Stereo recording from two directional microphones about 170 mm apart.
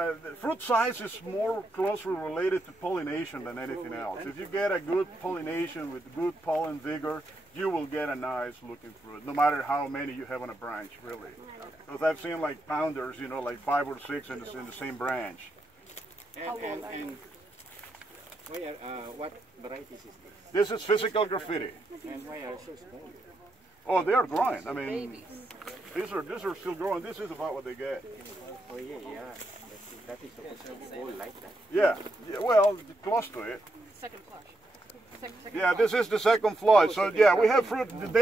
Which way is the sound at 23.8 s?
10° left (ahead or behind).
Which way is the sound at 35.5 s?
5° left (ahead or behind).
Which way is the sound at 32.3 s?
25° left (ahead or behind).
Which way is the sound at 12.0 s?
10° left (ahead or behind).